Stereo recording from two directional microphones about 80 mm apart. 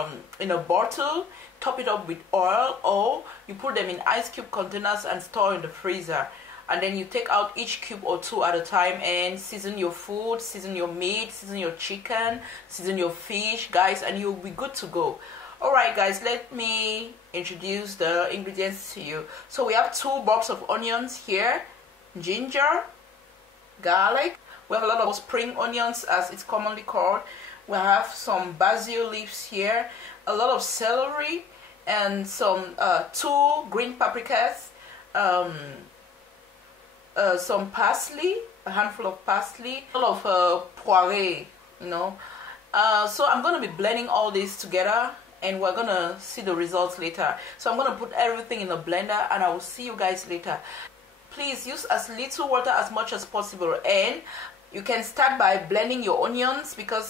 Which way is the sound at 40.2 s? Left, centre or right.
Right.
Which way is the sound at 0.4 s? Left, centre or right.
Right.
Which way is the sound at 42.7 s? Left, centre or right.
Right.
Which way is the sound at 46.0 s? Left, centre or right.
Right.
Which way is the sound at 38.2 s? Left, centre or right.
Right.